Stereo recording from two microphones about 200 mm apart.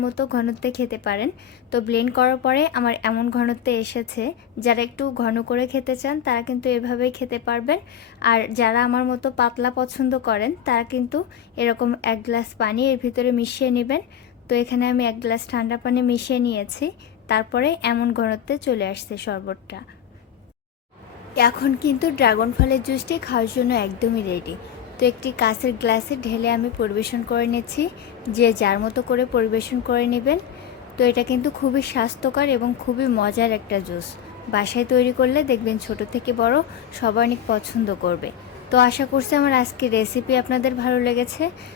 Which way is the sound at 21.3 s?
50° left (ahead or behind).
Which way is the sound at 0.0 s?
55° left (ahead or behind).